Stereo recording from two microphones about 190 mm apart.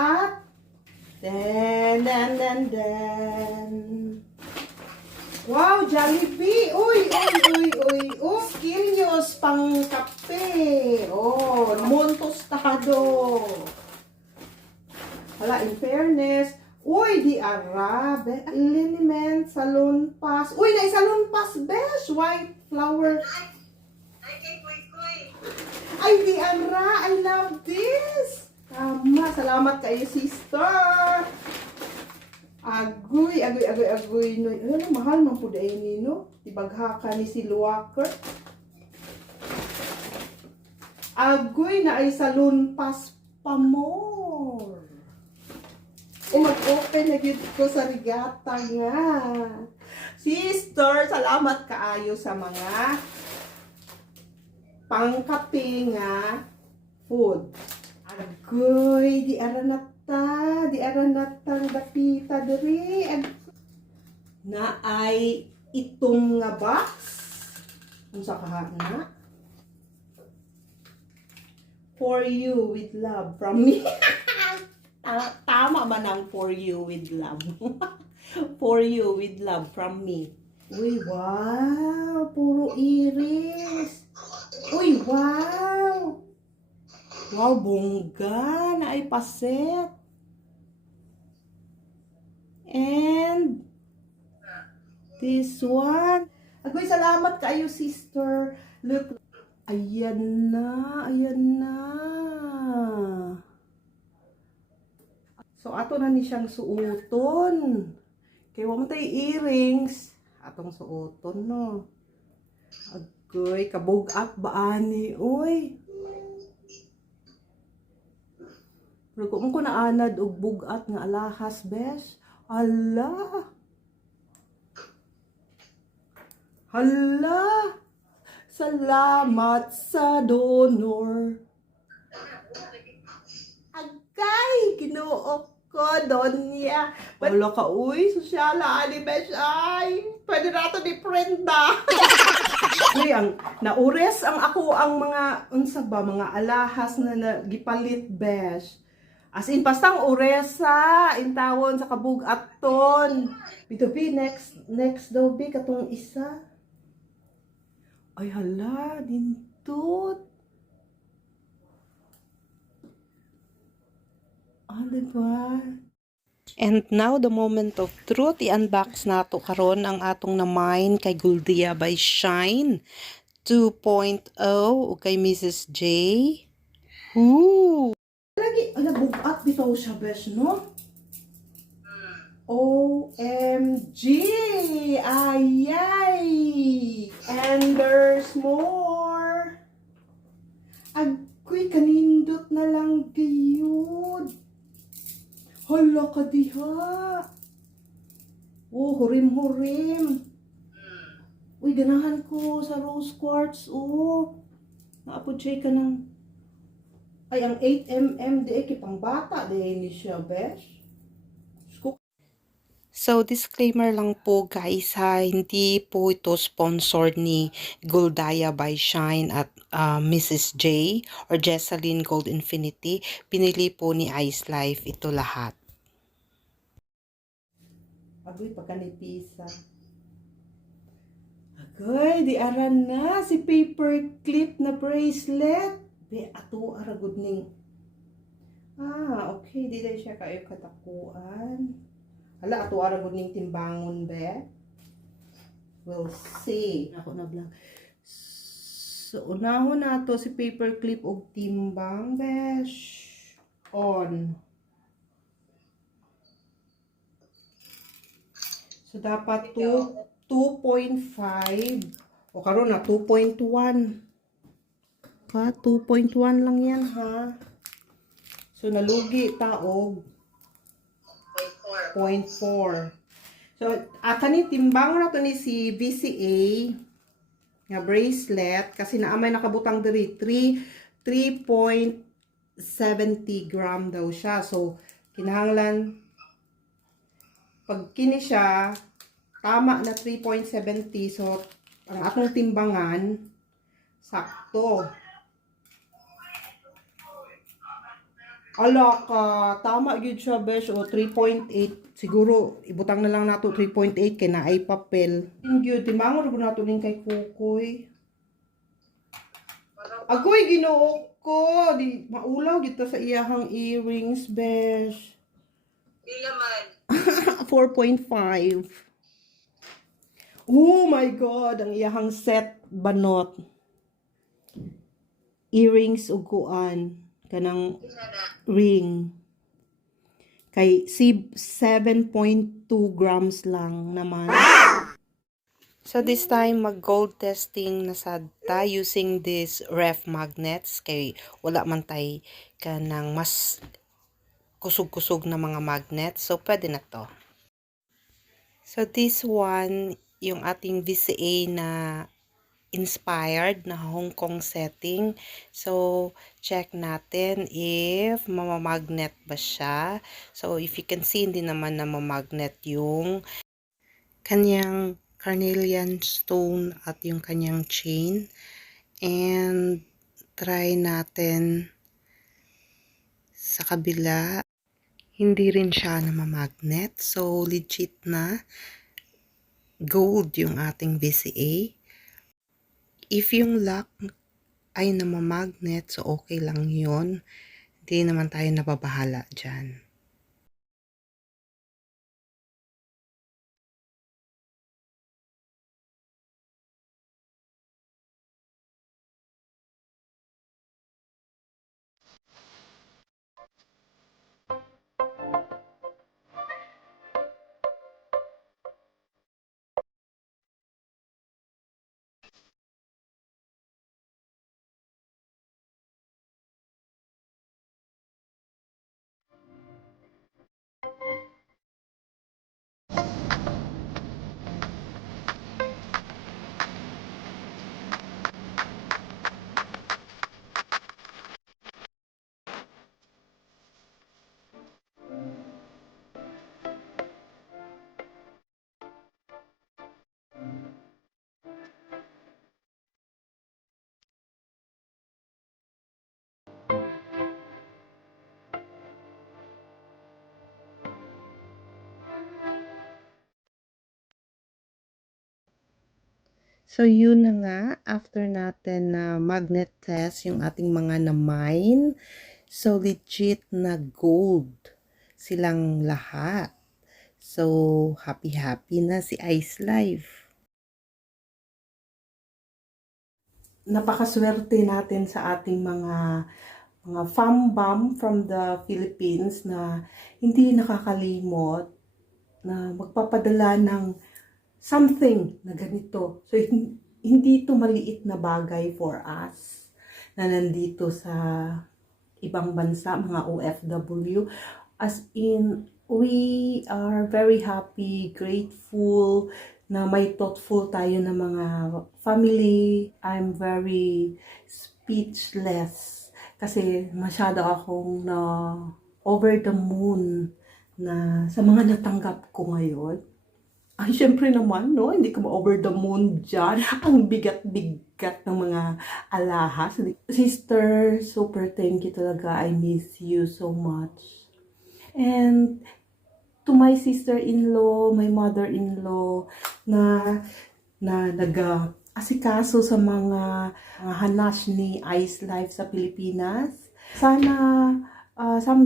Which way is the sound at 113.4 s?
10° left (ahead or behind).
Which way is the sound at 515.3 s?
10° left (ahead or behind).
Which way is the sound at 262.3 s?
40° left (ahead or behind).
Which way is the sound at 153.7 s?
5° left (ahead or behind).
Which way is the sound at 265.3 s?
60° left (ahead or behind).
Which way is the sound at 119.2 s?
10° left (ahead or behind).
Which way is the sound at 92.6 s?
35° left (ahead or behind).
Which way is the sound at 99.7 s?
20° left (ahead or behind).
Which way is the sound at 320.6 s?
50° left (ahead or behind).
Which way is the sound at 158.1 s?
5° left (ahead or behind).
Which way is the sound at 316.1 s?
25° right (ahead or behind).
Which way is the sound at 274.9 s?
45° left (ahead or behind).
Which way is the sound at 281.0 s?
50° left (ahead or behind).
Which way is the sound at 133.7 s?
15° left (ahead or behind).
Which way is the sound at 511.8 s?
10° left (ahead or behind).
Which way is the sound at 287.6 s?
45° left (ahead or behind).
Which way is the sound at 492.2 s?
15° left (ahead or behind).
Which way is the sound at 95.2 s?
35° left (ahead or behind).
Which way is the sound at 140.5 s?
5° right (ahead or behind).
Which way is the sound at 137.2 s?
Centre (ahead or behind).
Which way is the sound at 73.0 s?
25° left (ahead or behind).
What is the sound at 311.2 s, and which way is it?
Speech, 45° left (ahead or behind).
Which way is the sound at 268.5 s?
40° left (ahead or behind).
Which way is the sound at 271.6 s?
10° right (ahead or behind).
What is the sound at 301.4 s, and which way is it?
Speech, 60° left (ahead or behind).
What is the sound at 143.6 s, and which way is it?
A woman's voice, 5° left (ahead or behind).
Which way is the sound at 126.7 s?
10° left (ahead or behind).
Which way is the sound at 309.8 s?
5° right (ahead or behind).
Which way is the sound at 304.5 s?
55° left (ahead or behind).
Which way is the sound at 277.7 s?
50° left (ahead or behind).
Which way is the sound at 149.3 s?
Centre (ahead or behind).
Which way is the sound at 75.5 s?
35° left (ahead or behind).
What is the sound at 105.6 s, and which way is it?
Speech, 10° left (ahead or behind).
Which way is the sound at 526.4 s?
10° left (ahead or behind).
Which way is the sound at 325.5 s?
40° left (ahead or behind).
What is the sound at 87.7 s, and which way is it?
Speech, 35° left (ahead or behind).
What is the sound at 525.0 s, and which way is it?
Speech, 10° left (ahead or behind).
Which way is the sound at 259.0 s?
45° left (ahead or behind).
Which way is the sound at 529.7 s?
15° left (ahead or behind).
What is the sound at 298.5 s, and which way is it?
Speech, 40° left (ahead or behind).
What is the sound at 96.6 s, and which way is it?
A woman's voice, 20° left (ahead or behind).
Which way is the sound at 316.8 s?
50° left (ahead or behind).